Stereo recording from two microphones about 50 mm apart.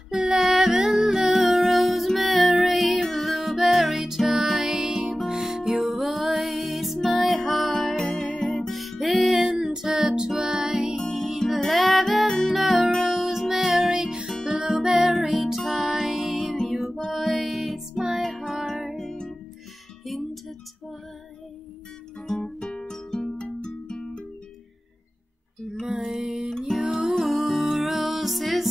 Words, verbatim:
Lavender, rosemary, blueberry thyme, your voice, my heart intertwine. Lavender, rosemary, blueberry thyme, your voice, my heart intertwine. My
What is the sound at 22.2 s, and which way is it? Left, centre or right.
Music, centre.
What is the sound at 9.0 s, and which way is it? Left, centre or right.
Music, centre.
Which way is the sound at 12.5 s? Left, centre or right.
Centre.